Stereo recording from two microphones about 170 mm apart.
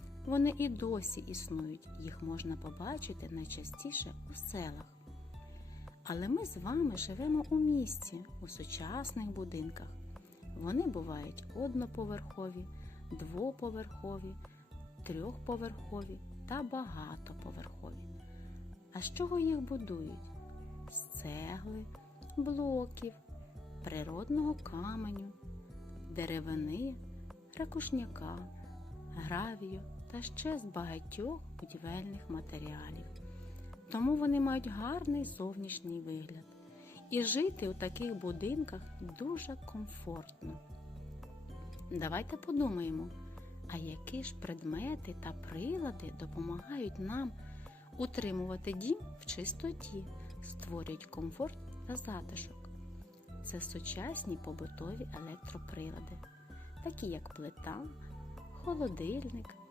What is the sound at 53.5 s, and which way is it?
Speech, 10° left (ahead or behind).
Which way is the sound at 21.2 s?
15° left (ahead or behind).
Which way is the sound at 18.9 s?
15° left (ahead or behind).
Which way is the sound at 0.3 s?
15° left (ahead or behind).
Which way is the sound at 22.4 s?
15° left (ahead or behind).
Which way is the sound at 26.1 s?
15° left (ahead or behind).